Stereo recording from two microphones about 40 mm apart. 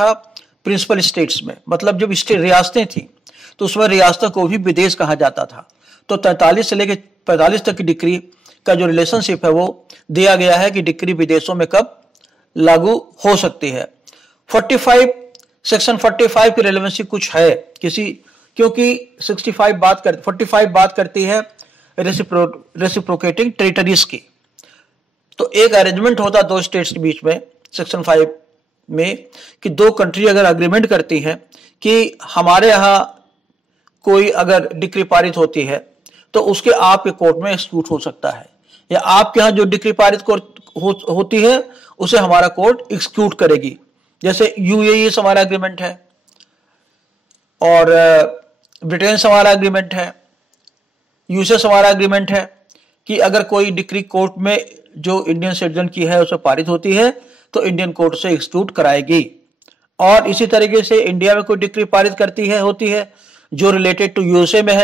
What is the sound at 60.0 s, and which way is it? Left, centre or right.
Speech, right.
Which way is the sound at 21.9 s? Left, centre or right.
Right.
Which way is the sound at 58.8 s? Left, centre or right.
Right.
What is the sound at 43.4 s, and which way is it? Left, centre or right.
Speech, right.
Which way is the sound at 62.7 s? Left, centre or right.
Right.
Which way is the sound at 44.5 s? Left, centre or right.
Right.